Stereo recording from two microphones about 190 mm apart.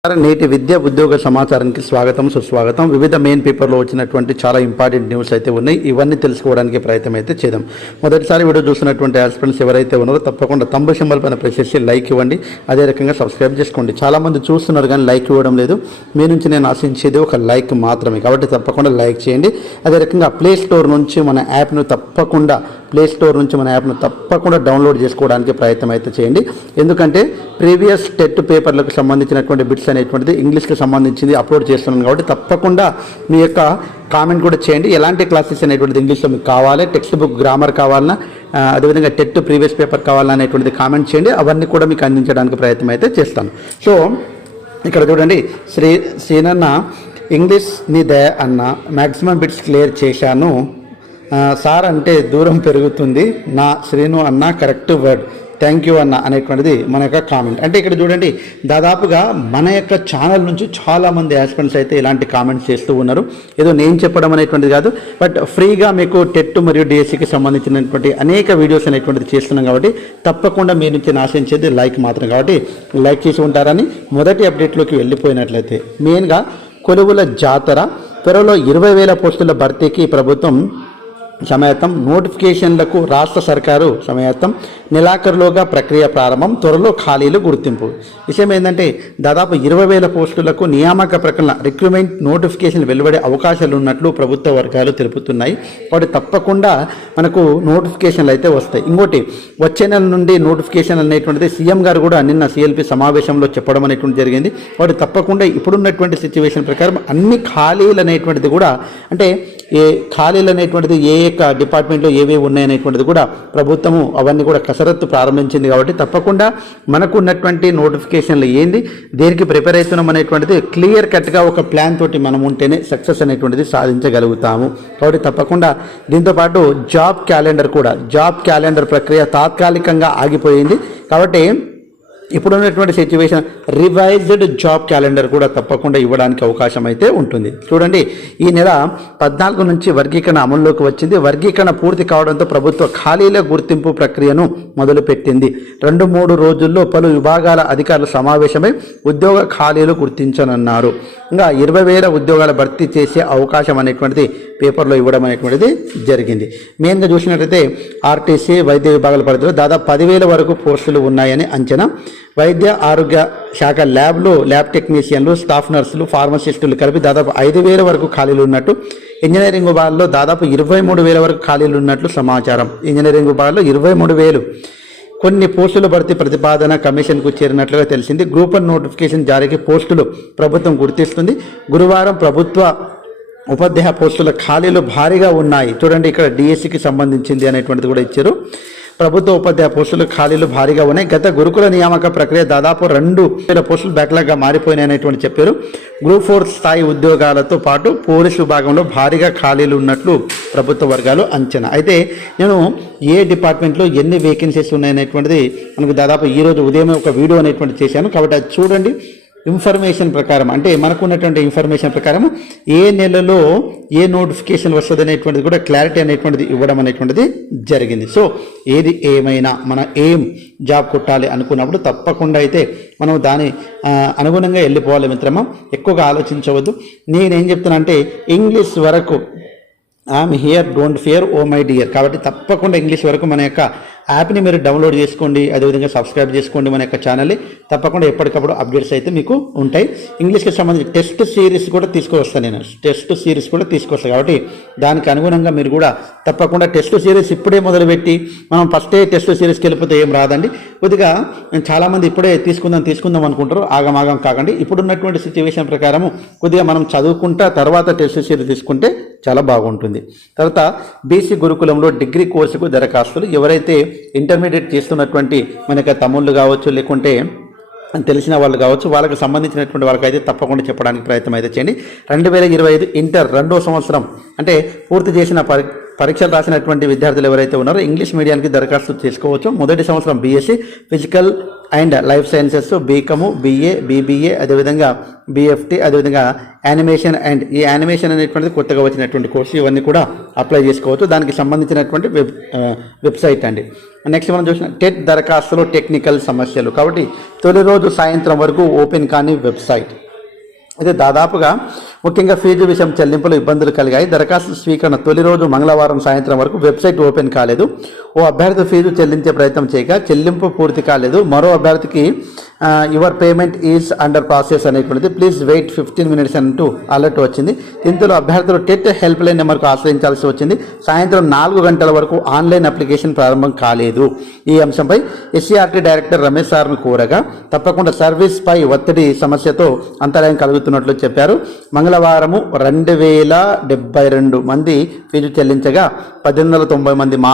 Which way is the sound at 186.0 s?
75° left (ahead or behind).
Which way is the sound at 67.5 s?
35° left (ahead or behind).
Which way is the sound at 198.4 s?
20° left (ahead or behind).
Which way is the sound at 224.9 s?
40° left (ahead or behind).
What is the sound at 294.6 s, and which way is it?
A man's voice, 25° left (ahead or behind).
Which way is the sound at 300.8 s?
20° left (ahead or behind).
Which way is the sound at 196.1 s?
30° left (ahead or behind).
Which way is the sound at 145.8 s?
25° left (ahead or behind).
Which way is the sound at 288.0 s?
30° left (ahead or behind).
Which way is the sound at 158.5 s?
30° left (ahead or behind).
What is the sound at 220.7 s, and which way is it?
A man's voice, 40° left (ahead or behind).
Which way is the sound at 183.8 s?
30° left (ahead or behind).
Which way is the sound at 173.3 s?
25° left (ahead or behind).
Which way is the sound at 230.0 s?
35° left (ahead or behind).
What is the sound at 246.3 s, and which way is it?
A man's voice, 35° left (ahead or behind).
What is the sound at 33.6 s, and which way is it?
A man's voice, 20° left (ahead or behind).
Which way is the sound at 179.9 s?
35° left (ahead or behind).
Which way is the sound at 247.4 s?
35° left (ahead or behind).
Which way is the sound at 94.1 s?
40° left (ahead or behind).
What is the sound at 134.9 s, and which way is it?
A man's voice, 35° left (ahead or behind).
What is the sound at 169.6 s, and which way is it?
A man's voice, 25° left (ahead or behind).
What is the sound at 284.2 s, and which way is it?
A man's voice, 35° left (ahead or behind).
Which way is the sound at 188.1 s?
20° left (ahead or behind).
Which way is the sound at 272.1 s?
30° left (ahead or behind).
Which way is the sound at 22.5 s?
20° left (ahead or behind).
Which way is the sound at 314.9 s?
25° left (ahead or behind).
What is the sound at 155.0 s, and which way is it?
A man's voice, 30° left (ahead or behind).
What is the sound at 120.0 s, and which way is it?
A man's voice, 20° left (ahead or behind).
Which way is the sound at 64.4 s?
25° left (ahead or behind).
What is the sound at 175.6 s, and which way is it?
A man's voice, 30° left (ahead or behind).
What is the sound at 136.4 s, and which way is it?
A man's voice, 25° left (ahead or behind).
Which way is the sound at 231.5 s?
50° left (ahead or behind).